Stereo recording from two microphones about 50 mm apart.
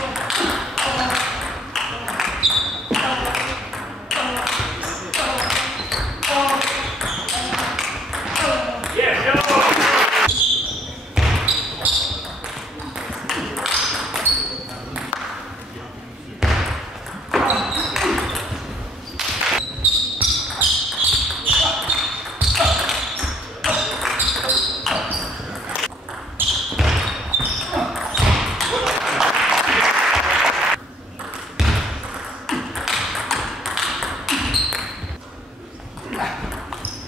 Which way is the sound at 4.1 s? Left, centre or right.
Centre.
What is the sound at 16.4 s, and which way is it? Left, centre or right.
Basketball bounce, centre.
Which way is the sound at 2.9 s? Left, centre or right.
Centre.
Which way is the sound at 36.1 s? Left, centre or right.
Centre.